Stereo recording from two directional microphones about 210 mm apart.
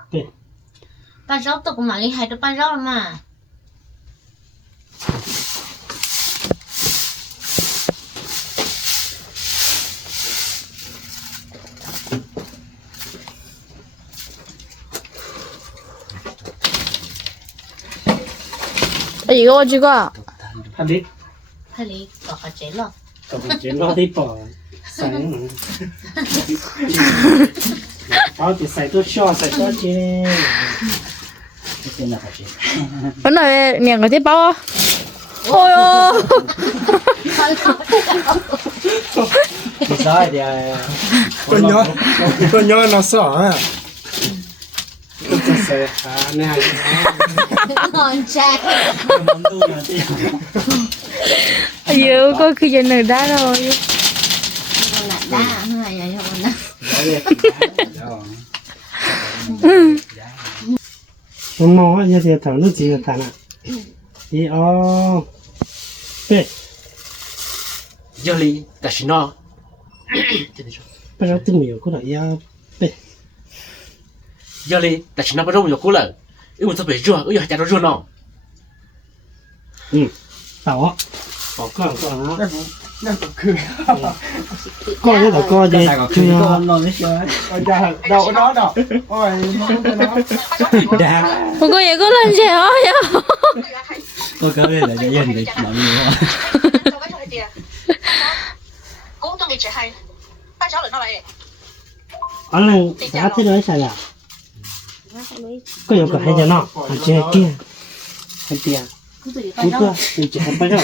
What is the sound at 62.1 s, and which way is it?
Speech, 30° right (ahead or behind).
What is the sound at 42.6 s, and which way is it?
Speech, 50° right (ahead or behind).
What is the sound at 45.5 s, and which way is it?
Speech, 10° right (ahead or behind).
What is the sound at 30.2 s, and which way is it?
Speech, 10° right (ahead or behind).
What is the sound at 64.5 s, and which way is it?
Speech, 35° right (ahead or behind).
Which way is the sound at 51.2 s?
20° right (ahead or behind).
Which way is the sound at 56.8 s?
5° right (ahead or behind).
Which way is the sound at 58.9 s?
15° right (ahead or behind).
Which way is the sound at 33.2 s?
15° right (ahead or behind).